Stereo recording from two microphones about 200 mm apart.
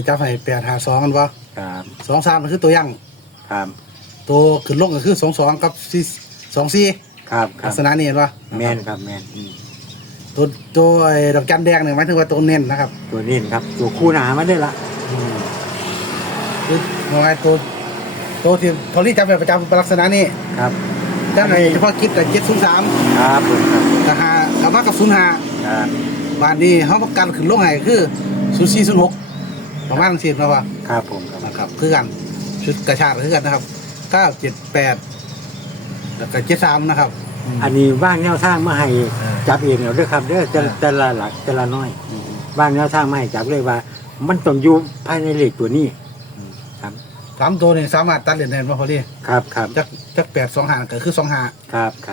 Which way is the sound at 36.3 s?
55° left (ahead or behind).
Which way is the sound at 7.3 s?
15° right (ahead or behind).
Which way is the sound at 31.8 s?
50° left (ahead or behind).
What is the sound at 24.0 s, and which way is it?
Speech, 50° left (ahead or behind).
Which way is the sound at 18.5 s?
45° left (ahead or behind).